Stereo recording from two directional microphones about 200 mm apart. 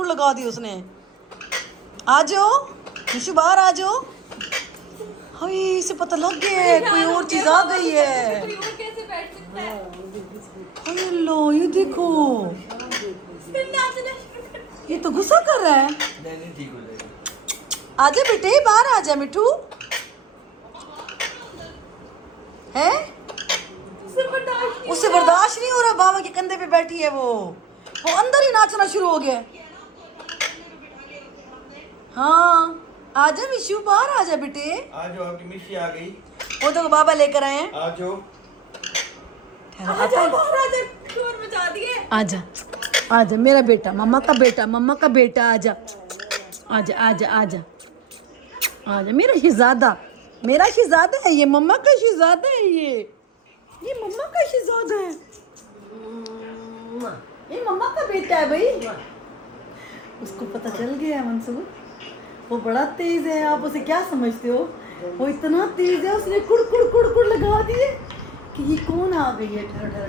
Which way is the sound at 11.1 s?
10° right (ahead or behind).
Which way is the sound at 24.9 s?
Centre (ahead or behind).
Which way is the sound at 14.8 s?
10° right (ahead or behind).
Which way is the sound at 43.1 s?
15° right (ahead or behind).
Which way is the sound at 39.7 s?
5° left (ahead or behind).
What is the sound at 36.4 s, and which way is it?
A woman's voice, centre (ahead or behind).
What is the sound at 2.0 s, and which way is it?
A woman's voice, centre (ahead or behind).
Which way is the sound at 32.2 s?
5° right (ahead or behind).